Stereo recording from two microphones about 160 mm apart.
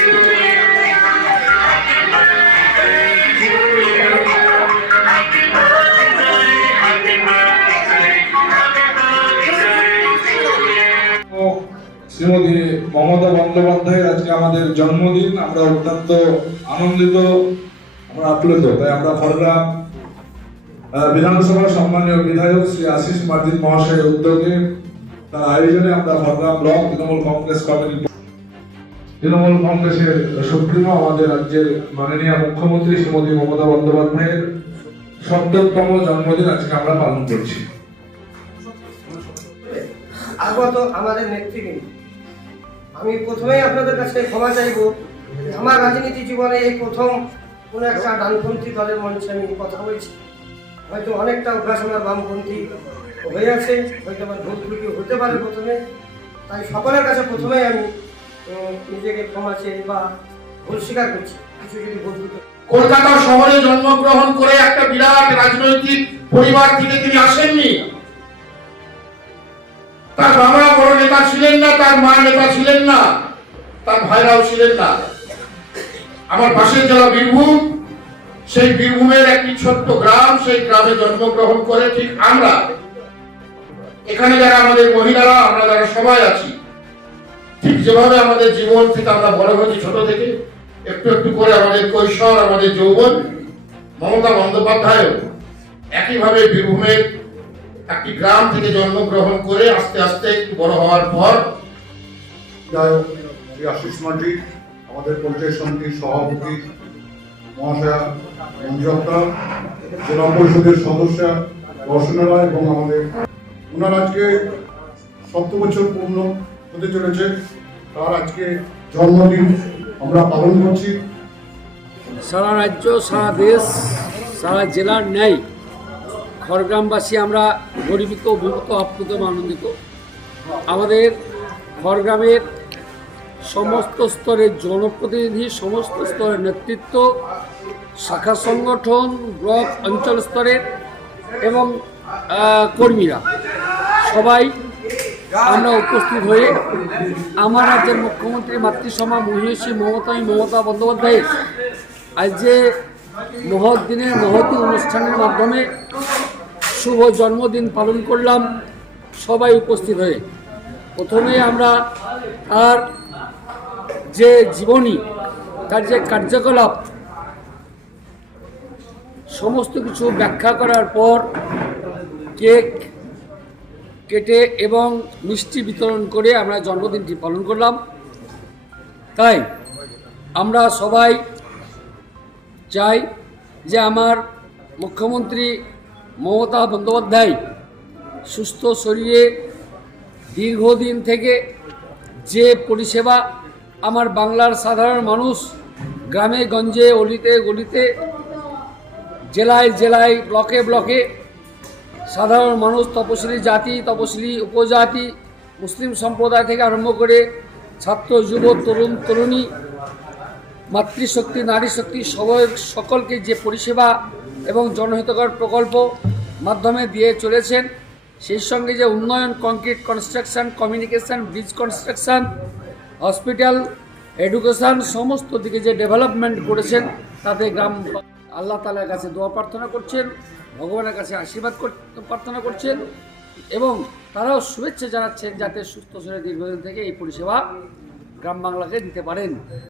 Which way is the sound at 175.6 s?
Centre (ahead or behind).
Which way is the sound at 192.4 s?
35° left (ahead or behind).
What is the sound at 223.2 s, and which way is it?
Speech, 30° left (ahead or behind).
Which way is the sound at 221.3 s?
35° left (ahead or behind).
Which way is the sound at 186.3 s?
35° left (ahead or behind).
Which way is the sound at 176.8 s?
5° left (ahead or behind).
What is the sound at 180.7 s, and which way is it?
Speech, 40° left (ahead or behind).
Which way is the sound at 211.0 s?
35° left (ahead or behind).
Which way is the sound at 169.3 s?
35° left (ahead or behind).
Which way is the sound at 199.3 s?
35° left (ahead or behind).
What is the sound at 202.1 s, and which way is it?
Speech, 35° left (ahead or behind).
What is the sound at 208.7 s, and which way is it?
Speech, 35° left (ahead or behind).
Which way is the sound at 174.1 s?
5° left (ahead or behind).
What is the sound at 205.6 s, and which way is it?
Speech, 35° left (ahead or behind).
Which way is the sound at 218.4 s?
35° left (ahead or behind).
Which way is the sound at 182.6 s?
35° left (ahead or behind).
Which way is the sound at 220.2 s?
Centre (ahead or behind).